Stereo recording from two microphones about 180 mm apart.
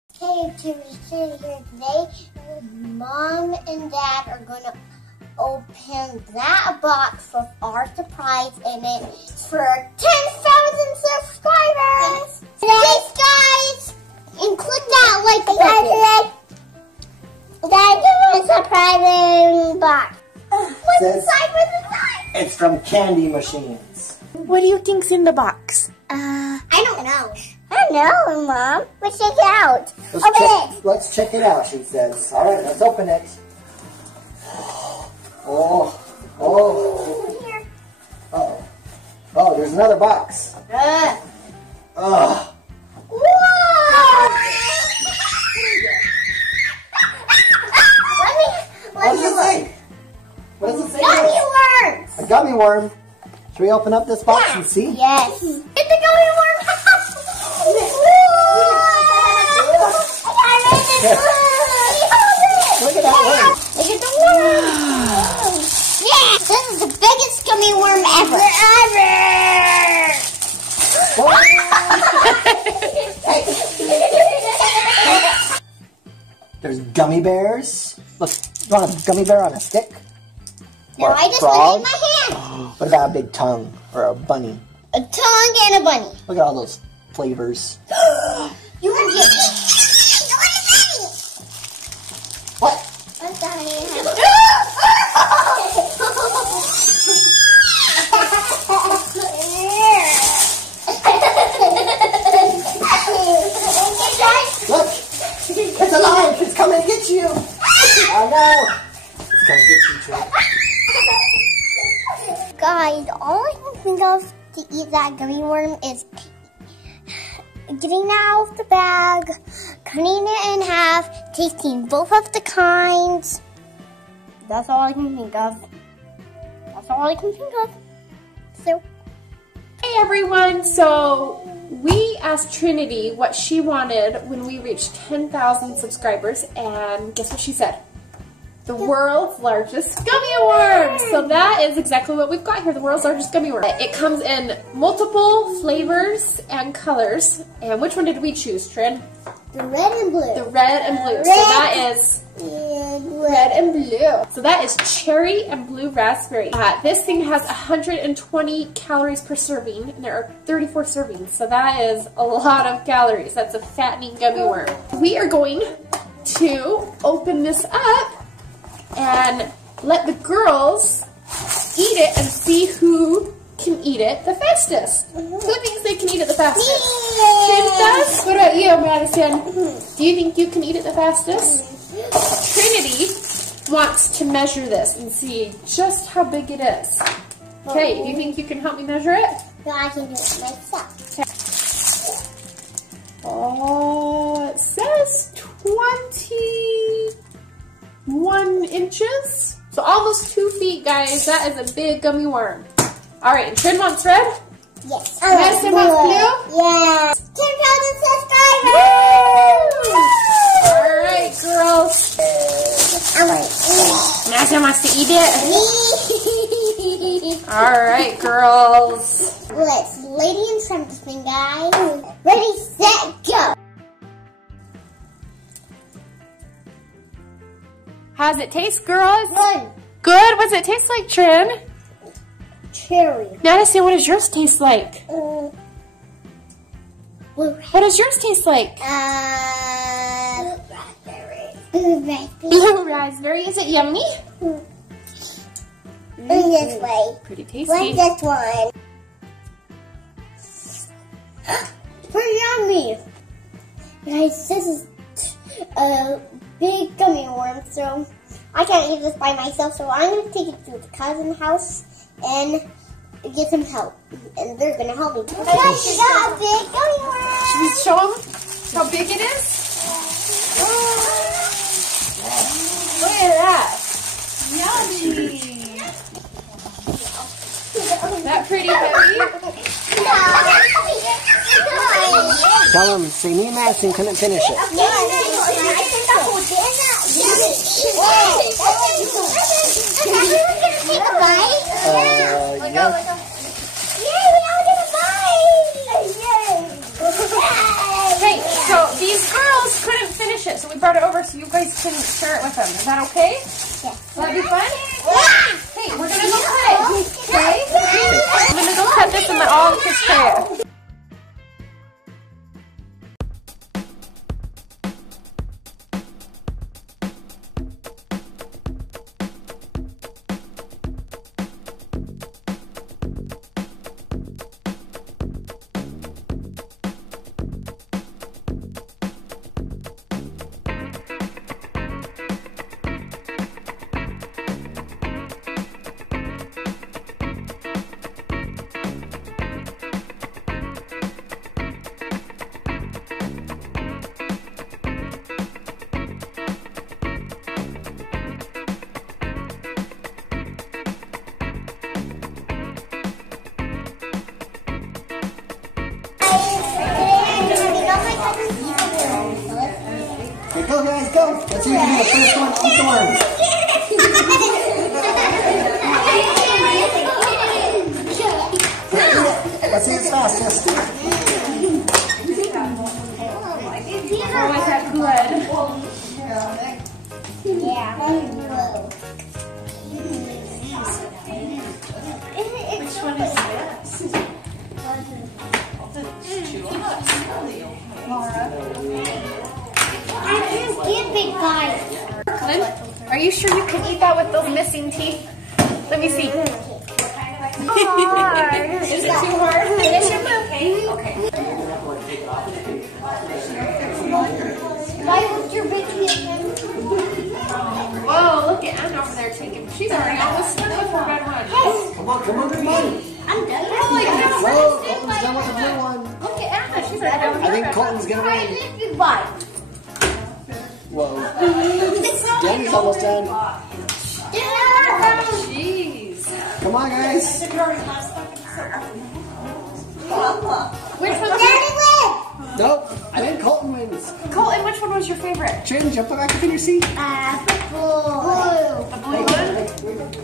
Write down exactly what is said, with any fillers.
Okay, Tuesday here today. Mom and Dad are going to open that box with our surprise in it for ten thousand subscribers. Thanks, guys. And click that like button. Guys, give us a surprise box. What's inside? What's inside? It's from Candy Machines. What do you think's in the box? Uh, I don't know. I know, Mom. Let's check it out. Let's open check, it. Let's check it out, she says. All right, let's open it. Oh, oh. Here. Uh-oh. Oh, there's another box. Uh. Oh. Whoa! Let me, let what does it say? What does it say? Gummy worms. A gummy worm. Should we open up this box yeah. and see? Yes. Get the gummy worm. Look at that worm. Look at the worm. Yeah, this is the biggest gummy worm ever. Ever. There's gummy bears. Look, you want a gummy bear on a stick? No, or I just want it in my hand. What about a big tongue or a bunny? A tongue and a bunny. Look at all those flavors. You want to get me? What? What's that in your hand? Look! It's alive! It's coming to get you! Oh no! It's gonna get you, Trey. Guys, all I can think of to eat that gummy worm is getting it out of the bag, cutting it in half, tasting both of the kinds. That's all I can think of. That's all I can think of. So, hey everyone. So we asked Trinity what she wanted when we reached ten thousand subscribers, and guess what she said? The world's largest gummy worm. So that is exactly what we've got here, the world's largest gummy worm. It comes in multiple flavors and colors. And which one did we choose, Trin? The red and blue. The red and blue. Red. So that is and red and blue. So that is cherry and blue raspberry. Uh, this thing has one hundred twenty calories per serving, and there are thirty-four servings. So that is a lot of calories. That's a fattening gummy worm. We are going to open this up and let the girls eat it and see who can eat it the fastest. Mm-hmm. Who thinks they can eat it the fastest? Trin does? What about you, Madison? Mm-hmm. Do you think you can eat it the fastest? Mm-hmm. Trinity wants to measure this and see just how big it is. Okay, mm-hmm. Do you think you can help me measure it? No, I can do it myself. Okay. Oh, it says twenty... One inches, so almost two feet, guys. That is a big gummy worm. All right, and Trin wants red. Yes. Oh, Madison wants blue. Yeah. ten thousand subscribers. All right, girls. All right. Madison wants to eat it. All right, girls. Let's lady and trim this thing, guys. Ready, set, go. How's it taste, girls? Good. Good? What does it taste like, Trin? Cherry. Madison, what does yours taste like? Uh, what does yours taste like? Uh, raspberry. Blue raspberry. Blue raspberry. Is it yummy? Mm. Mm. This way. Pretty tasty. Like this one. Pretty yummy. Guys, this is a big gummy worm, so I can't eat this by myself, so I'm going to take it to the cousin house and get some help. And they're going to help me. Okay, we got a big gummy worm. Should we show them how big it is? Look at that. Yummy. Is that pretty heavy? Tell them, see, me and Madison couldn't finish it. Uh, yeah. Okay, so these girls couldn't finish it, so we brought it over so you guys can share it with them. Is that okay? Yeah. Will that be fun? Hey, we're gonna go cut it. Okay? I'm gonna go cut this and let all the kids try it. Go guys, go! Let's see if you can do the first one. Eat the worms. Let's see it's fastest. Oh, is that good? Yeah. Which one is this? Laura. I just get big bites. Lynn, are you sure you can eat that with those missing teeth? Let me see. Hard. Is it too hard? Finish your mouth. Okay. Why would your big teeth? Whoa, look at Anna over there taking. She's already almost done with her red one. Come on, come on, come on. I'm done. Oh, like, no, Colton's done with the blue one. Look at Anna. She's already done with her. I think Colton's gonna win. Big bite. Whoa. Danny's almost done. Jeez. Come on, guys. Which one? Danny wins. Nope. I think Colton wins. Colton, which one was your favorite? Trin, jump back up in your seat. Uh, blue. The blue one?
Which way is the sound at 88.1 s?
Centre (ahead or behind).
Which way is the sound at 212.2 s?
Centre (ahead or behind).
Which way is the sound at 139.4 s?
5° left (ahead or behind).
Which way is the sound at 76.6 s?
Centre (ahead or behind).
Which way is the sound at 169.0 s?
Centre (ahead or behind).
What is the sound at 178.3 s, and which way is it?
A woman's voice, centre (ahead or behind).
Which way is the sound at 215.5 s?
20° left (ahead or behind).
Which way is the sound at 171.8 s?
Centre (ahead or behind).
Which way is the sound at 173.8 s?
5° left (ahead or behind).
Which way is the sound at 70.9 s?
60° left (ahead or behind).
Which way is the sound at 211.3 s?
15° left (ahead or behind).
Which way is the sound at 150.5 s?
5° left (ahead or behind).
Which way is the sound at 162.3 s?
5° left (ahead or behind).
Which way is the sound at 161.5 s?
5° left (ahead or behind).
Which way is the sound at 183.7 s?
Centre (ahead or behind).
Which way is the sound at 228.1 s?
5° left (ahead or behind).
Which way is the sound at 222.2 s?
15° left (ahead or behind).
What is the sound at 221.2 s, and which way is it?
A child's voice, 20° left (ahead or behind).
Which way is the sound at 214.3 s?
Centre (ahead or behind).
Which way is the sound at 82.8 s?
Centre (ahead or behind).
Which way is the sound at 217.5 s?
5° left (ahead or behind).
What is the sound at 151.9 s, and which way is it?
A woman's voice, 10° right (ahead or behind).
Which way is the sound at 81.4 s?
Centre (ahead or behind).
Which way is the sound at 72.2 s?
Centre (ahead or behind).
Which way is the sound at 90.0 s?
45° left (ahead or behind).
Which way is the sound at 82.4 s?
5° right (ahead or behind).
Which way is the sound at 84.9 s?
15° left (ahead or behind).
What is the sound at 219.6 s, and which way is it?
Babbling, 20° left (ahead or behind).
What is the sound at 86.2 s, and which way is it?
Speech, centre (ahead or behind).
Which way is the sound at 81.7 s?
15° left (ahead or behind).